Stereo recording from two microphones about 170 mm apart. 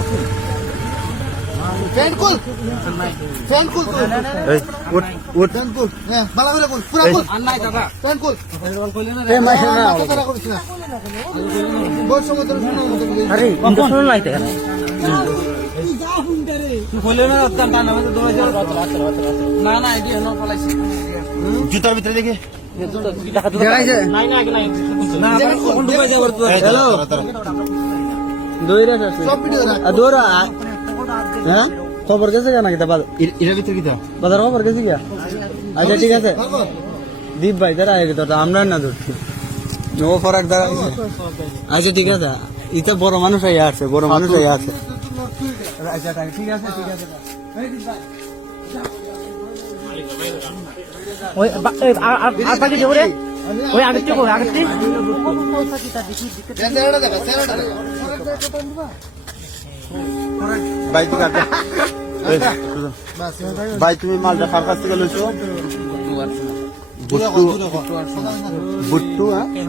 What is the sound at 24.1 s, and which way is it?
Speech, 35° left (ahead or behind).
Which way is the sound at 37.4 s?
45° left (ahead or behind).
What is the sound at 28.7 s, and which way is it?
Speech, 35° left (ahead or behind).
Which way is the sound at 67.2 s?
30° left (ahead or behind).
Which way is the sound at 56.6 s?
55° left (ahead or behind).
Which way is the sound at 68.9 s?
20° left (ahead or behind).